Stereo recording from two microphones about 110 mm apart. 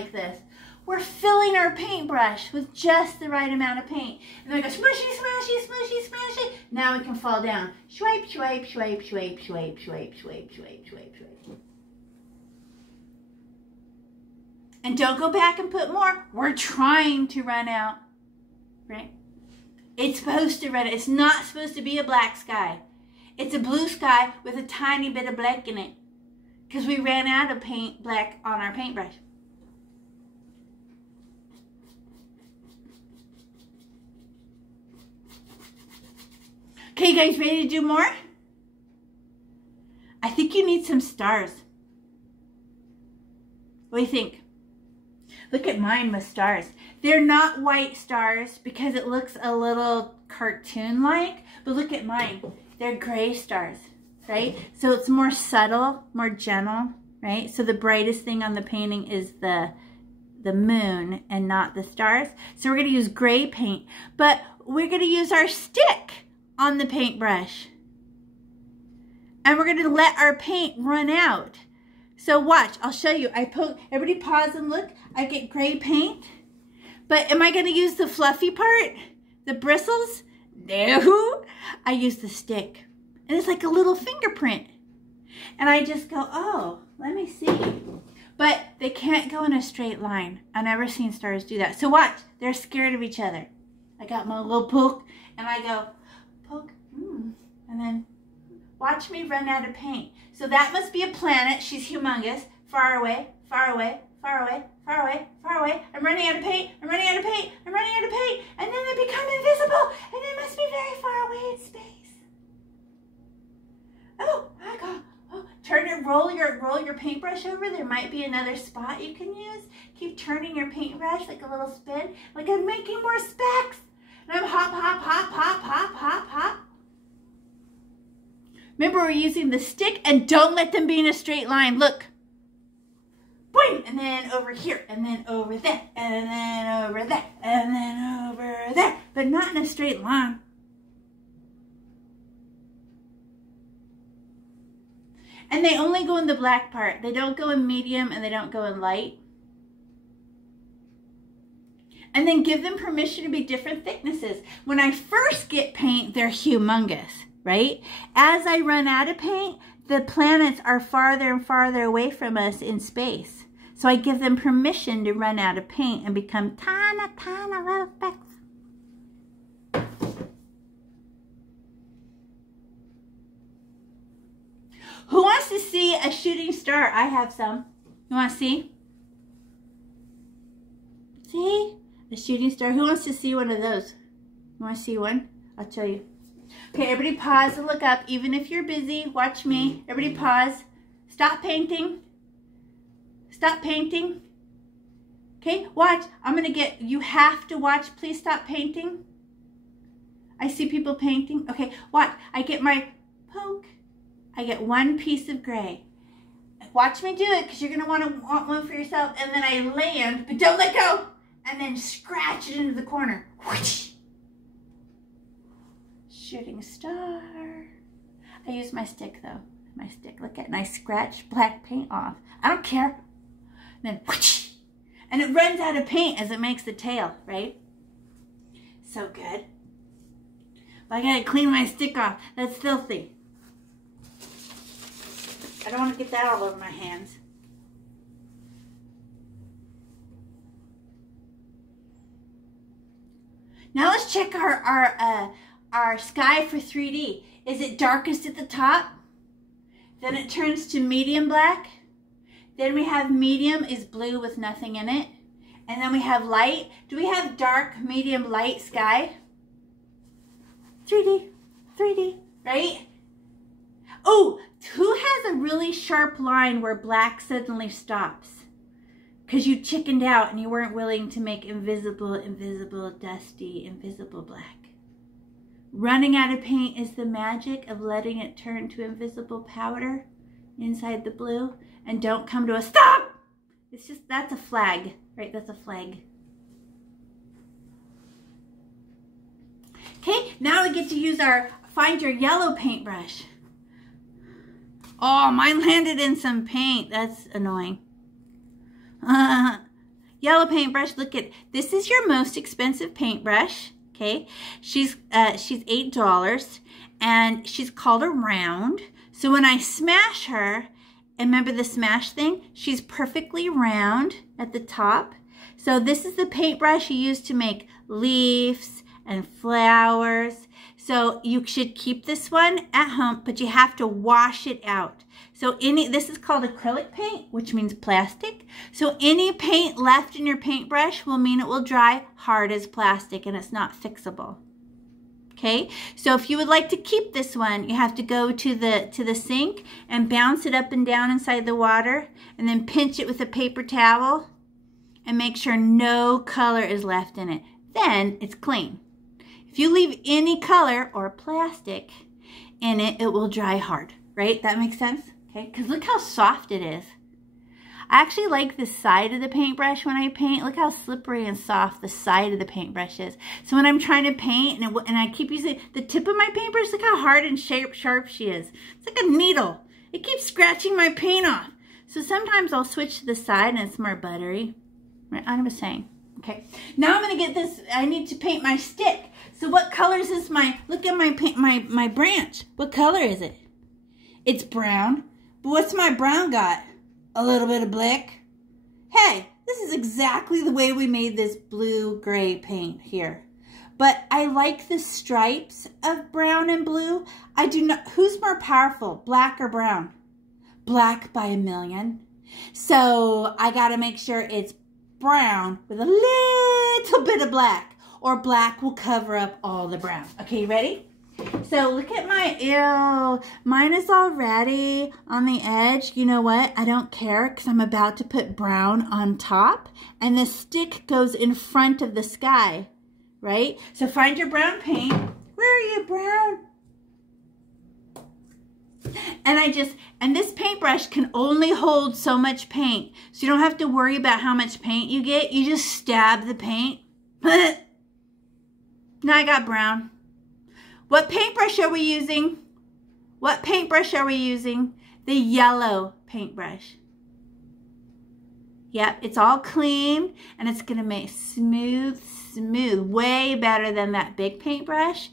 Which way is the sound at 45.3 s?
5° left (ahead or behind).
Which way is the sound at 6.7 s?
5° left (ahead or behind).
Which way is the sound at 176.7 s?
10° left (ahead or behind).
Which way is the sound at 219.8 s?
20° right (ahead or behind).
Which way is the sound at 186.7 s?
20° left (ahead or behind).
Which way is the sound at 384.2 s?
50° right (ahead or behind).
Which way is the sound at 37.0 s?
15° right (ahead or behind).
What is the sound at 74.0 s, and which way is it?
A woman's voice, 30° right (ahead or behind).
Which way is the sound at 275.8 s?
10° right (ahead or behind).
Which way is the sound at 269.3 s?
10° right (ahead or behind).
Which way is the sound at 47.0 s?
20° right (ahead or behind).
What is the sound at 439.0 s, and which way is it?
A woman's voice, centre (ahead or behind).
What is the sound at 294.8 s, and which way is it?
A woman's voice, 5° right (ahead or behind).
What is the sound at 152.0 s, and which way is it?
Speech, 10° right (ahead or behind).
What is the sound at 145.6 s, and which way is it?
Speech, 5° right (ahead or behind).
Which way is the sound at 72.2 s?
Centre (ahead or behind).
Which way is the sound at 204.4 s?
5° right (ahead or behind).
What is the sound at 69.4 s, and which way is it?
A woman's voice, centre (ahead or behind).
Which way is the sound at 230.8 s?
10° right (ahead or behind).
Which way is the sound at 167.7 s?
15° right (ahead or behind).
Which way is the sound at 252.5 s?
Centre (ahead or behind).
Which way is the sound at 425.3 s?
25° right (ahead or behind).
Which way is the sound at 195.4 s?
Centre (ahead or behind).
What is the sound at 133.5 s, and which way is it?
A woman's voice, centre (ahead or behind).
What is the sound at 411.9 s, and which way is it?
A woman's voice, centre (ahead or behind).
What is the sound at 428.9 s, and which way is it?
A woman's voice, 30° right (ahead or behind).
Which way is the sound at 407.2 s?
35° right (ahead or behind).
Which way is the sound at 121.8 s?
10° left (ahead or behind).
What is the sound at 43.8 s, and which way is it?
A woman's voice, centre (ahead or behind).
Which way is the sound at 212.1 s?
10° left (ahead or behind).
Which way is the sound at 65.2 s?
Centre (ahead or behind).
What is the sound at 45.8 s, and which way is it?
Speech, 20° left (ahead or behind).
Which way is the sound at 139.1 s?
20° right (ahead or behind).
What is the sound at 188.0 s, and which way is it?
Speech, centre (ahead or behind).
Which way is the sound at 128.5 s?
15° right (ahead or behind).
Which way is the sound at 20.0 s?
5° right (ahead or behind).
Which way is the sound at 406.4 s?
35° right (ahead or behind).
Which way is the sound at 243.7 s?
5° right (ahead or behind).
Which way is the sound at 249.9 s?
Centre (ahead or behind).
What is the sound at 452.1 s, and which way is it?
Speech, centre (ahead or behind).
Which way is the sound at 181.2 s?
50° right (ahead or behind).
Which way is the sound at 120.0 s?
5° left (ahead or behind).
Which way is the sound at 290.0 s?
10° right (ahead or behind).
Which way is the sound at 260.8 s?
25° right (ahead or behind).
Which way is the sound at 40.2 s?
5° right (ahead or behind).